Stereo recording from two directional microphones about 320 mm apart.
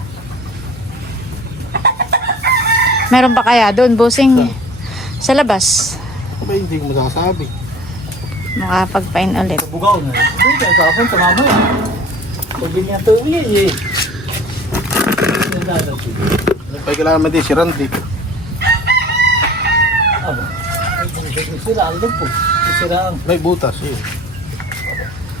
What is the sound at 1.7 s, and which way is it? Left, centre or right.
Chicken, right.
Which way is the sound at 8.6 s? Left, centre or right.
Centre.